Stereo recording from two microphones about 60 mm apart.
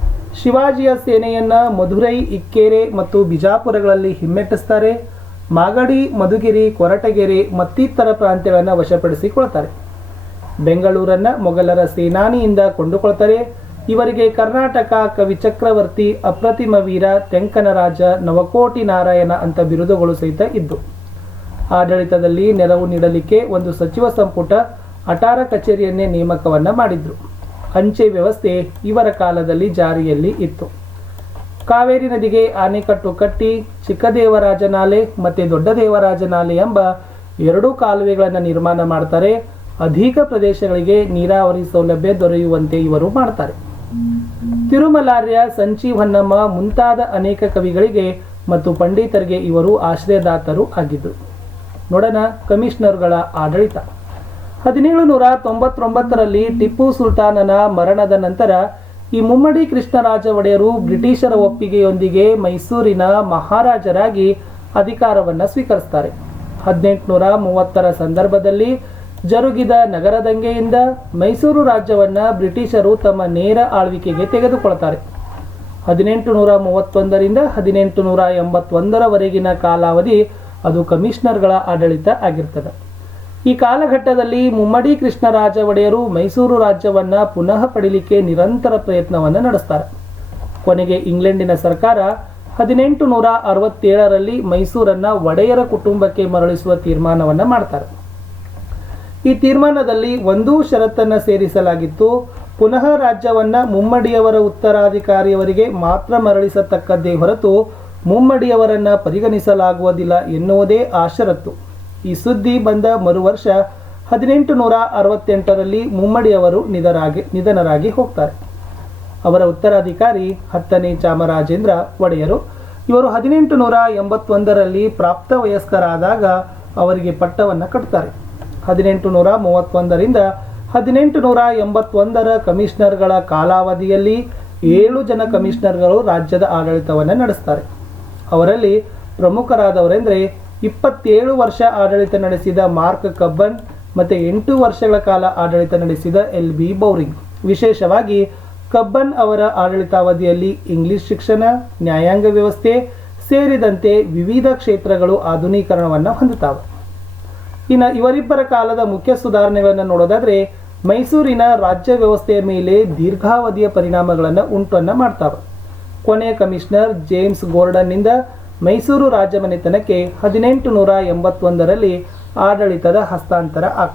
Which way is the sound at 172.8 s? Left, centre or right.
Centre.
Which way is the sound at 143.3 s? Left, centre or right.
Centre.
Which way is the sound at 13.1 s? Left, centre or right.
Centre.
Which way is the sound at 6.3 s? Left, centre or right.
Right.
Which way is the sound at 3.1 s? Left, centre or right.
Right.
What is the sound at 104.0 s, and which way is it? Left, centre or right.
Speech, centre.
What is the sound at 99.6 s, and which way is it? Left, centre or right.
Speech, centre.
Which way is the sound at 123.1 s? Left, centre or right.
Right.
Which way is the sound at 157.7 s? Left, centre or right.
Centre.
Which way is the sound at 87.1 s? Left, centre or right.
Centre.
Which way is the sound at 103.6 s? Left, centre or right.
Centre.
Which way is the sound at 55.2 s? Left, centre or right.
Centre.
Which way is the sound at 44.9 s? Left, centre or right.
Centre.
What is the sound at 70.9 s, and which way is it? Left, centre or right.
Speech, centre.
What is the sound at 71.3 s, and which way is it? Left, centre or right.
Speech, right.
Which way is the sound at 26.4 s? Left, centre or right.
Centre.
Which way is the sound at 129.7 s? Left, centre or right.
Centre.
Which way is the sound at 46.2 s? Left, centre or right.
Centre.